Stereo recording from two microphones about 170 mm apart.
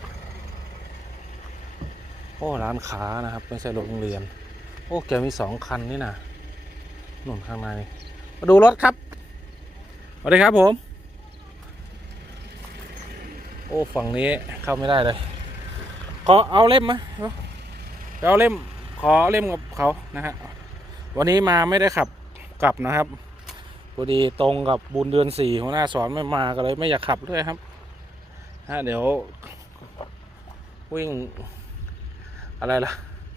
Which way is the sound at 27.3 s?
20° right (ahead or behind).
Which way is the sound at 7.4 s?
5° left (ahead or behind).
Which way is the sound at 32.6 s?
20° right (ahead or behind).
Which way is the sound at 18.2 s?
15° right (ahead or behind).